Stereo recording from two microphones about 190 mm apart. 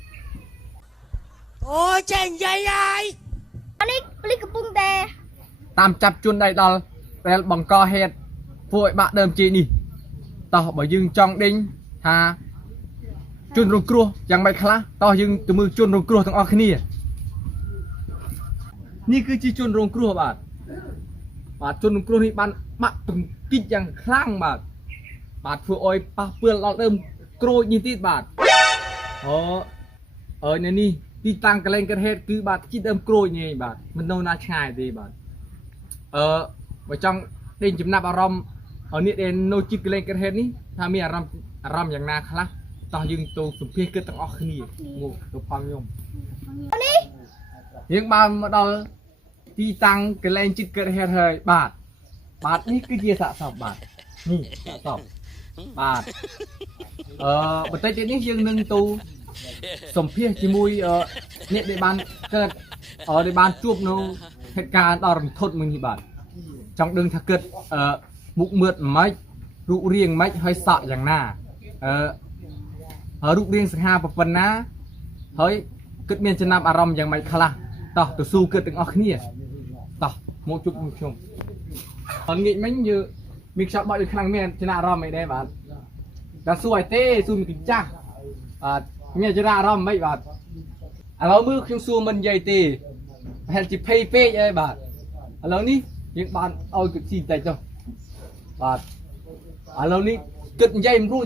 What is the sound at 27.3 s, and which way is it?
Speech, 25° left (ahead or behind).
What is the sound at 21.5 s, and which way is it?
Speech, 5° left (ahead or behind).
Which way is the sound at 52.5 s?
Centre (ahead or behind).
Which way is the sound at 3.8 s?
Centre (ahead or behind).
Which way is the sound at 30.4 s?
25° left (ahead or behind).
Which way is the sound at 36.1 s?
5° left (ahead or behind).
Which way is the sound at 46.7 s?
10° right (ahead or behind).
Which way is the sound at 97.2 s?
Centre (ahead or behind).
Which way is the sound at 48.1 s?
15° left (ahead or behind).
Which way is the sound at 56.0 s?
Centre (ahead or behind).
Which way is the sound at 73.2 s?
15° left (ahead or behind).